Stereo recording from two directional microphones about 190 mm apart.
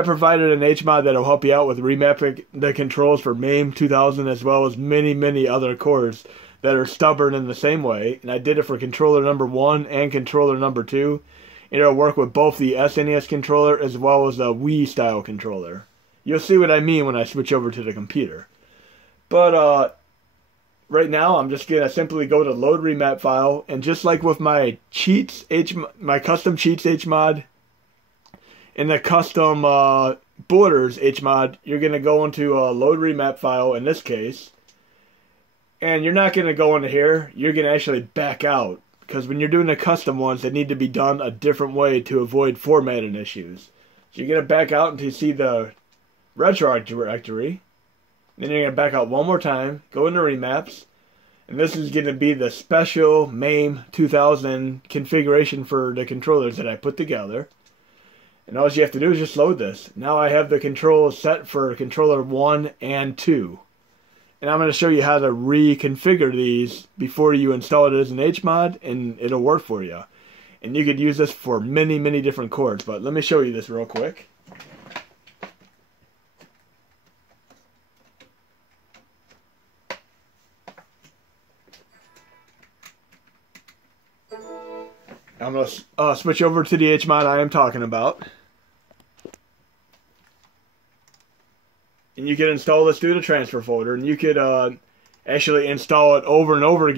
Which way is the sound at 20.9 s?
35° right (ahead or behind).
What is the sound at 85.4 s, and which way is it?
Speech, 45° right (ahead or behind).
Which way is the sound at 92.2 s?
50° right (ahead or behind).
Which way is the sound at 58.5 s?
30° right (ahead or behind).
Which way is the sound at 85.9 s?
30° right (ahead or behind).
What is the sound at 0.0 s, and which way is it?
A man's voice, 25° right (ahead or behind).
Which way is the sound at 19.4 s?
35° right (ahead or behind).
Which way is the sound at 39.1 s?
35° right (ahead or behind).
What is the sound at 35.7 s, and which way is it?
Speech, 30° right (ahead or behind).